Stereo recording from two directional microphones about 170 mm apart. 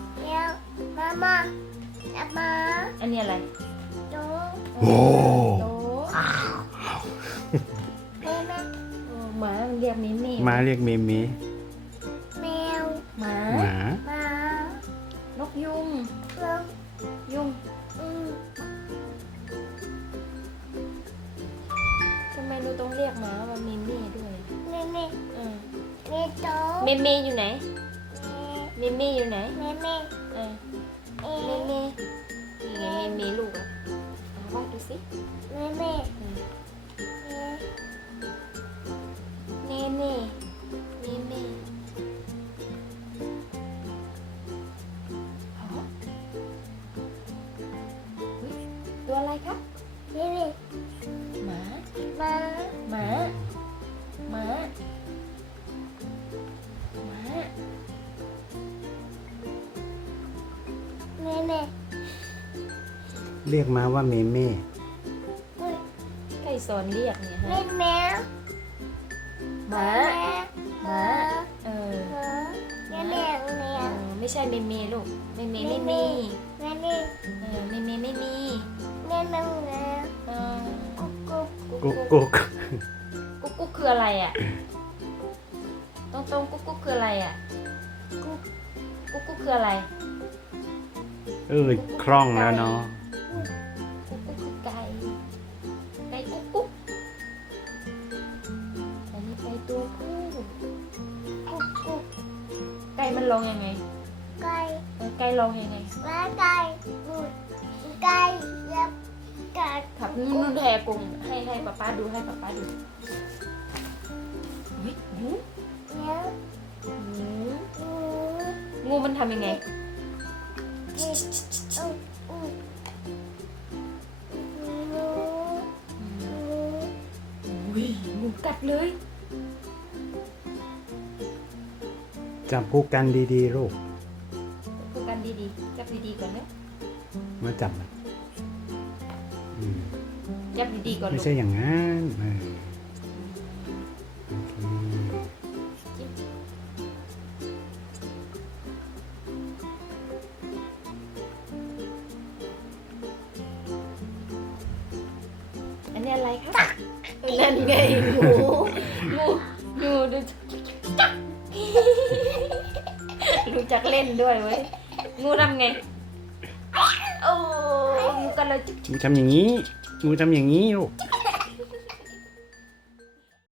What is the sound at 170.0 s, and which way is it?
Speech, 5° left (ahead or behind).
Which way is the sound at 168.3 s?
30° right (ahead or behind).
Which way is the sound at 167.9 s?
10° right (ahead or behind).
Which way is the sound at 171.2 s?
10° right (ahead or behind).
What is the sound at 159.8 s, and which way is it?
Music, 30° right (ahead or behind).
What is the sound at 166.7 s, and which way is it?
Music, 10° right (ahead or behind).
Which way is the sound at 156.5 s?
5° right (ahead or behind).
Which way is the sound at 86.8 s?
25° right (ahead or behind).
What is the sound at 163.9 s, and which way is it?
A woman's voice, 35° right (ahead or behind).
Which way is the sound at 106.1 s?
5° right (ahead or behind).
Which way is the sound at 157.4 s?
40° right (ahead or behind).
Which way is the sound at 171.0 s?
25° right (ahead or behind).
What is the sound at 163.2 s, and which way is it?
Music, 30° right (ahead or behind).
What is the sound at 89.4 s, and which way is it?
Speech, 25° right (ahead or behind).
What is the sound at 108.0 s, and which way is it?
Music, 10° right (ahead or behind).